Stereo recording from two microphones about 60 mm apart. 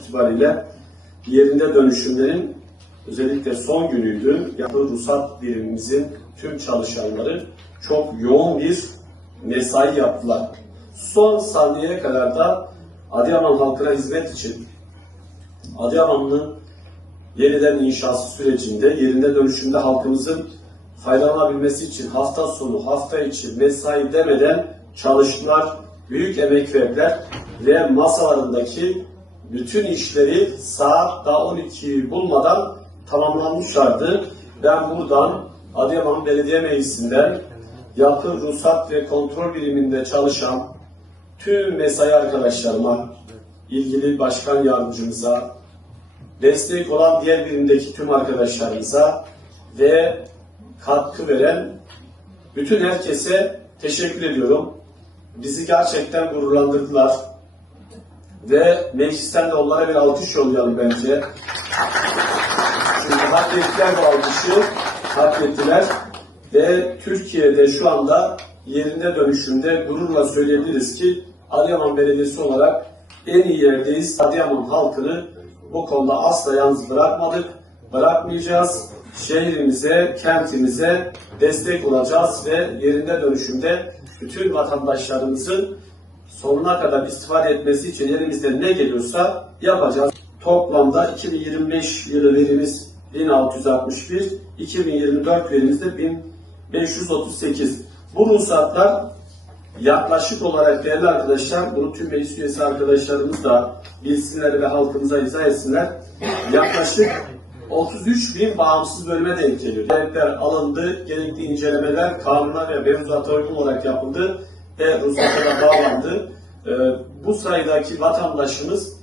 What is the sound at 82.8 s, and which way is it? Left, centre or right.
Speech, left.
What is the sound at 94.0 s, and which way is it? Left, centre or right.
Speech, left.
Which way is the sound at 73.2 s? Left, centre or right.
Left.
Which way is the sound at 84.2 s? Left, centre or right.
Centre.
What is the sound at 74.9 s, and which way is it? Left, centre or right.
A man's voice, centre.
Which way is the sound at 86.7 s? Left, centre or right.
Left.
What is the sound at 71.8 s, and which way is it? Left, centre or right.
A man's voice, centre.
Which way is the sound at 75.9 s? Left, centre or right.
Left.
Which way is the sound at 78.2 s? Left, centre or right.
Left.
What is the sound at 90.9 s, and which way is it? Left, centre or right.
Speech, left.